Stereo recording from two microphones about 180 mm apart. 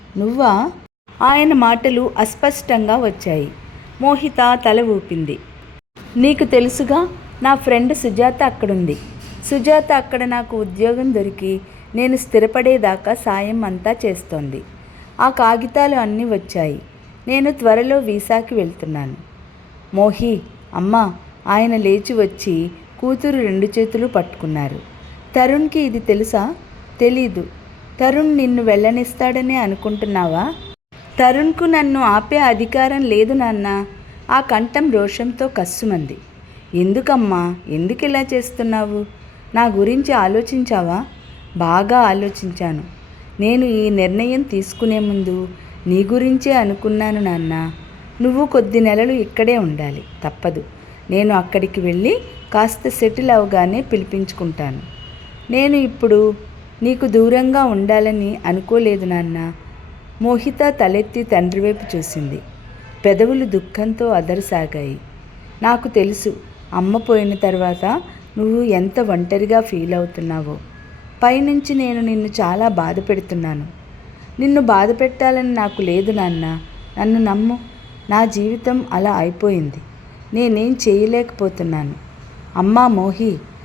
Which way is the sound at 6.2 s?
10° left (ahead or behind).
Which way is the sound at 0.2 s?
20° left (ahead or behind).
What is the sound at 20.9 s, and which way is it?
A woman's voice, 15° left (ahead or behind).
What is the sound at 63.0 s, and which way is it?
A woman's voice, 15° left (ahead or behind).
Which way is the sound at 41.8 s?
15° left (ahead or behind).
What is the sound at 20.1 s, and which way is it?
A man's voice, 10° left (ahead or behind).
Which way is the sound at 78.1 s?
15° left (ahead or behind).